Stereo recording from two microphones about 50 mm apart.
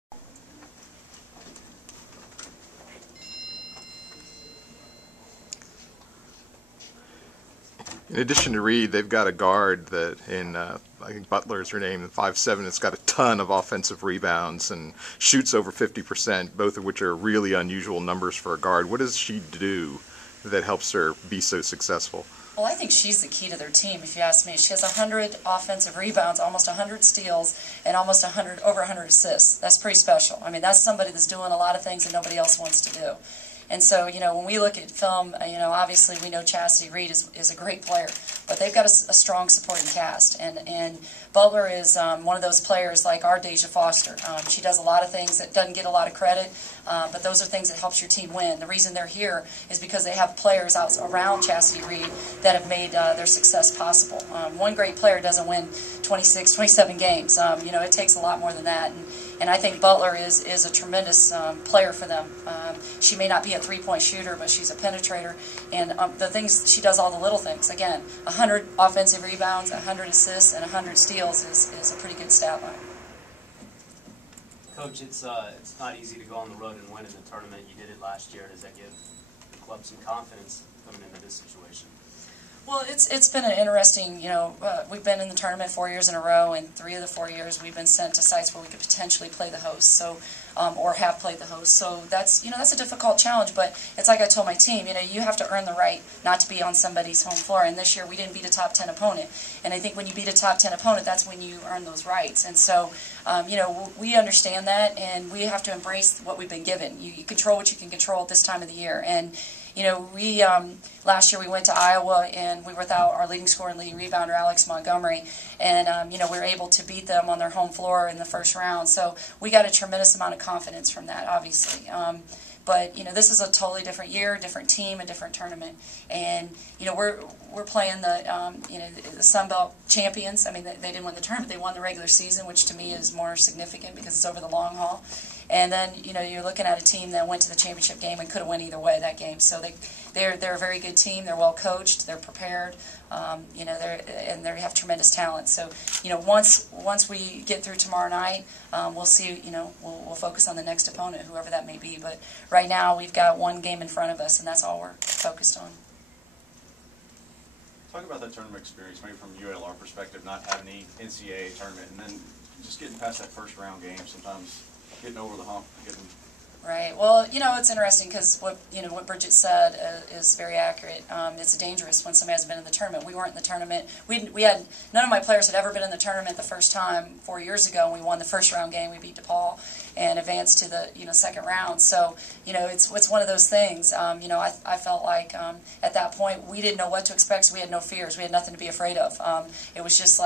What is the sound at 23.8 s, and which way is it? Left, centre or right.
A woman's voice, left.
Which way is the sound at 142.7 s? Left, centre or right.
Left.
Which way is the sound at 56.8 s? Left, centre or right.
Left.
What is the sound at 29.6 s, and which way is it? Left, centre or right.
A woman's voice, left.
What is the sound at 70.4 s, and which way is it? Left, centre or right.
A woman's voice, right.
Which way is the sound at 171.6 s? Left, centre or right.
Left.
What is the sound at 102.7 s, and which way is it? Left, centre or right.
Speech, left.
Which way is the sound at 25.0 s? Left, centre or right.
Left.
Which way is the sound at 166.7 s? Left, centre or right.
Left.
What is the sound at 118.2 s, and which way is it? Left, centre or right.
Speech, left.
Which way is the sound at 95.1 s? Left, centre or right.
Left.